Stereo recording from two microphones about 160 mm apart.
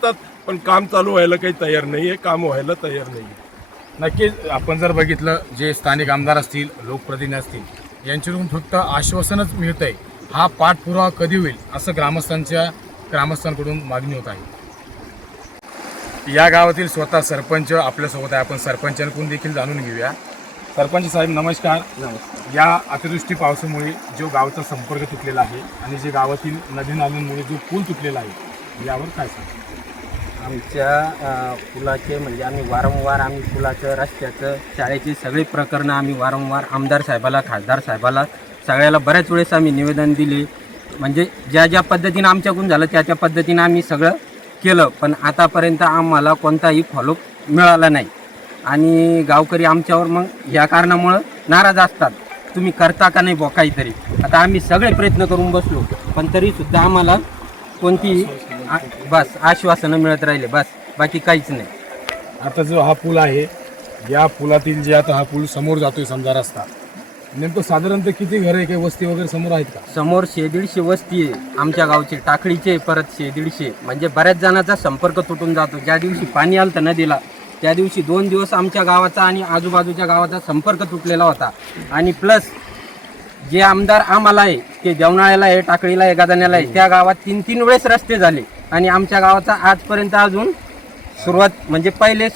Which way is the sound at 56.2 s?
40° left (ahead or behind).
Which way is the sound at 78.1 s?
10° left (ahead or behind).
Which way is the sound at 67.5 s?
40° right (ahead or behind).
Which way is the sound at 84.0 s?
15° right (ahead or behind).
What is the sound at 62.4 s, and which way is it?
Speech, 40° right (ahead or behind).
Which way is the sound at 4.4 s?
10° right (ahead or behind).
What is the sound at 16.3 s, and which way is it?
Speech, 10° right (ahead or behind).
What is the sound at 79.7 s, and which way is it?
Speech, 30° left (ahead or behind).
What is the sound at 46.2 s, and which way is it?
Speech, 5° left (ahead or behind).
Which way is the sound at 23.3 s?
Centre (ahead or behind).